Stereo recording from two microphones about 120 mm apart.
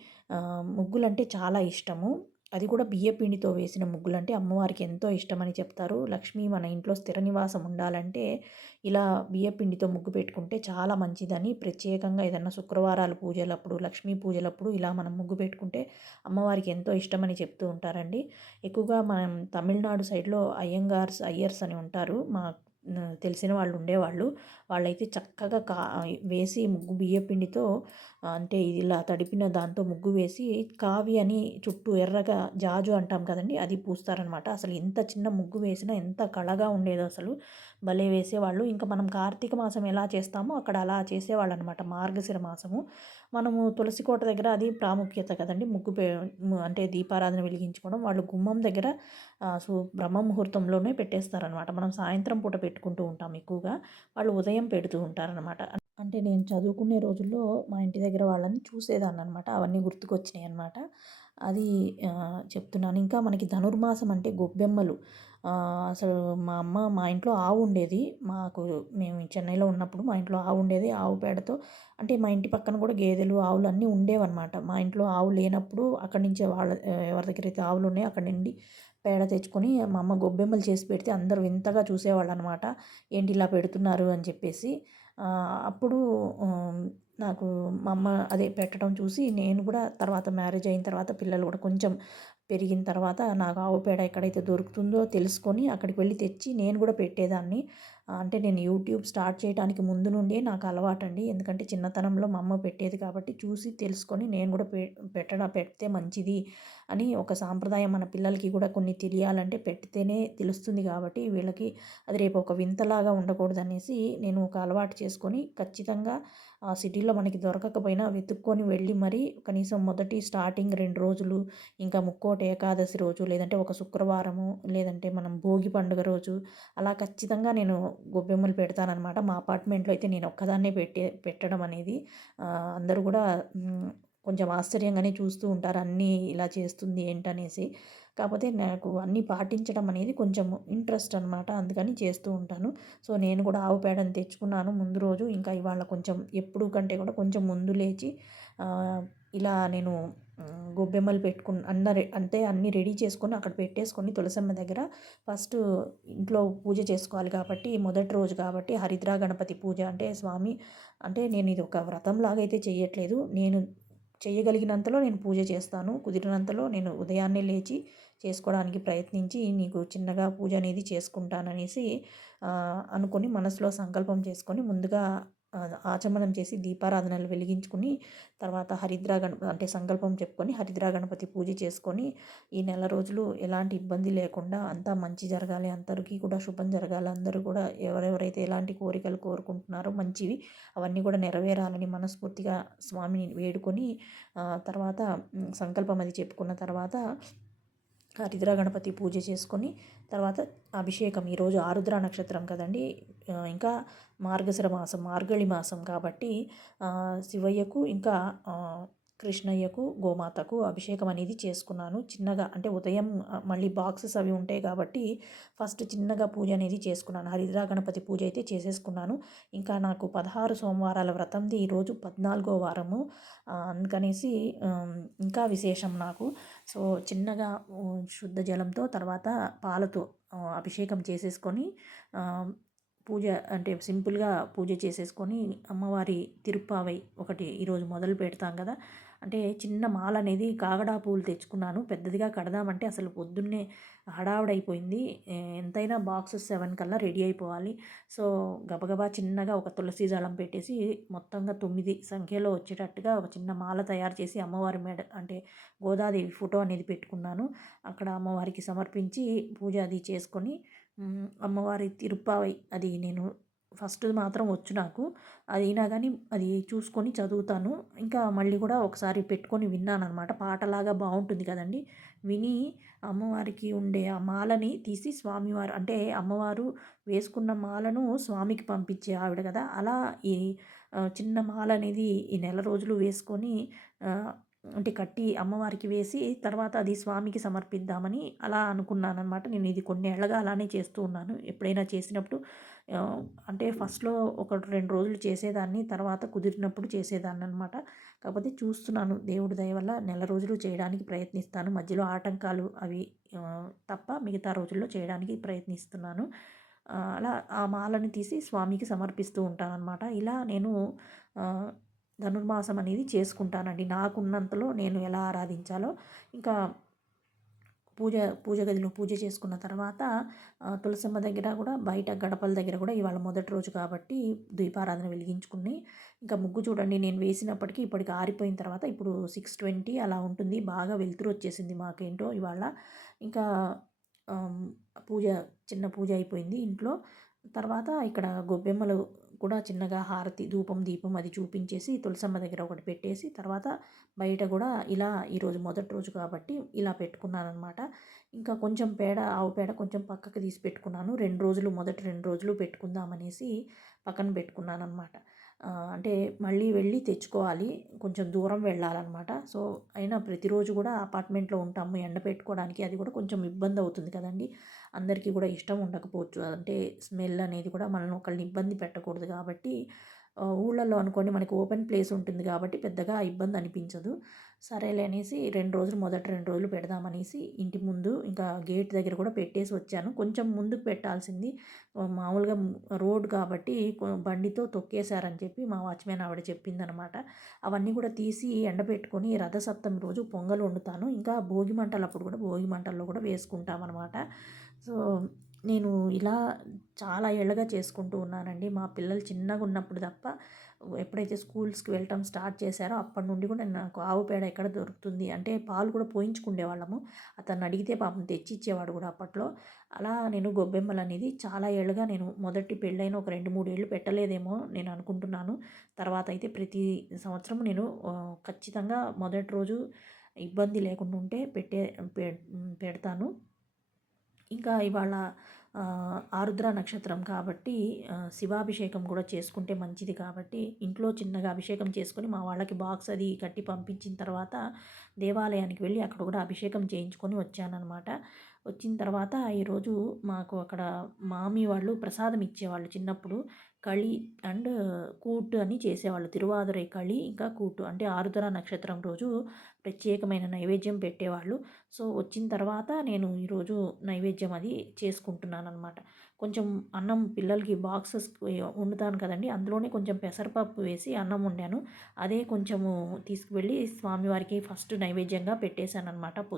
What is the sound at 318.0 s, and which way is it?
Speech, 25° right (ahead or behind).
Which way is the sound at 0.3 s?
30° right (ahead or behind).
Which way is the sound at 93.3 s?
35° right (ahead or behind).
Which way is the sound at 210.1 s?
25° right (ahead or behind).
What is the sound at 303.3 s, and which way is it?
Speech, 20° right (ahead or behind).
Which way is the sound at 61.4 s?
35° right (ahead or behind).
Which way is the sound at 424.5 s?
20° right (ahead or behind).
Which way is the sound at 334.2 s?
25° right (ahead or behind).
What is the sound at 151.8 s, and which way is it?
Speech, 35° right (ahead or behind).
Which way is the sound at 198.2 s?
30° right (ahead or behind).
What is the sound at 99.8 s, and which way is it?
A woman's voice, 25° right (ahead or behind).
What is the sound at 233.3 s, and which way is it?
Speech, 25° right (ahead or behind).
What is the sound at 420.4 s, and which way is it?
Speech, 20° right (ahead or behind).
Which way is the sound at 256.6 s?
20° right (ahead or behind).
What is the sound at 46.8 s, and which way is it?
A woman's voice, 30° right (ahead or behind).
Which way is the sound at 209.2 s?
30° right (ahead or behind).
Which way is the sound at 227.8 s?
20° right (ahead or behind).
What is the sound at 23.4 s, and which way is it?
A woman's voice, 20° right (ahead or behind).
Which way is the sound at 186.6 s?
35° right (ahead or behind).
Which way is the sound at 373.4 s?
25° right (ahead or behind).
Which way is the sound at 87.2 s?
35° right (ahead or behind).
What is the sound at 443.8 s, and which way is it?
A woman's voice, 15° right (ahead or behind).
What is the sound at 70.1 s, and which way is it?
A woman's voice, 35° right (ahead or behind).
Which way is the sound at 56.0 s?
55° right (ahead or behind).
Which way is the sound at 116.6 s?
40° right (ahead or behind).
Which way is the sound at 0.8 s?
25° right (ahead or behind).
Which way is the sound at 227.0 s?
35° right (ahead or behind).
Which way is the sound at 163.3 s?
40° right (ahead or behind).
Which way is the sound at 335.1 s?
25° right (ahead or behind).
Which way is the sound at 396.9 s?
35° right (ahead or behind).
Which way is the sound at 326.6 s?
20° right (ahead or behind).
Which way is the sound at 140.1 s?
35° right (ahead or behind).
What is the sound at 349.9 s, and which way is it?
Speech, 30° right (ahead or behind).